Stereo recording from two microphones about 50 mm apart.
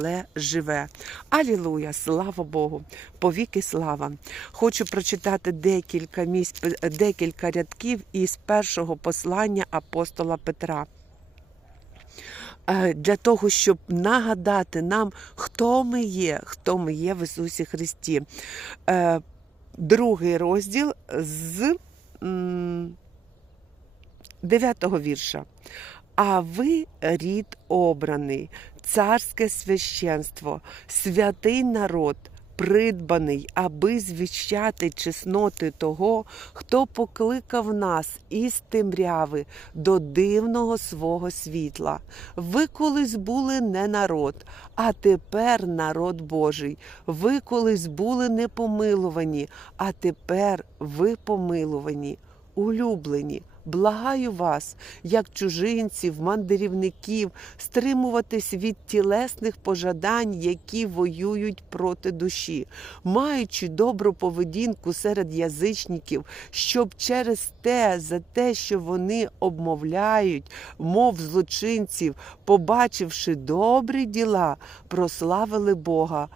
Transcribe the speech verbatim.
але живе. Алілуя, слава Богу, повіки слава. Хочу прочитати декілька місць, декілька рядків із першого послання апостола Петра. Для того, щоб нагадати нам, хто ми є, хто ми є в Ісусі Христі. Другий розділ з дев'ятого вірша. А ви рід обраний, царське священство, святий народ, придбаний, аби звіщати чесноти того, хто покликав нас із темряви до дивного свого світла. Ви колись були не народ, а тепер народ Божий. Ви колись були не помилувані, а тепер ви помилувані, улюблені. Благаю вас, як чужинців, мандрівників, стримуватись від тілесних пожадань, які воюють проти душі, маючи добру поведінку серед язичників, щоб через те, за те, що вони обмовляють, мов злочинців, побачивши добрі діла, прославили Бога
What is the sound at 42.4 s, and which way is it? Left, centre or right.
Speech, left.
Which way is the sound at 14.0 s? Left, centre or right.
Centre.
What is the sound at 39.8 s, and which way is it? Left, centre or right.
Speech, left.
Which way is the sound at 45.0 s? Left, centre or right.
Left.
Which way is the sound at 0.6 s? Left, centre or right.
Centre.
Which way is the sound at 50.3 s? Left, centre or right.
Centre.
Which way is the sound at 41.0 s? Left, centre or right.
Left.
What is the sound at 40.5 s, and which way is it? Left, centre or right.
A woman's voice, left.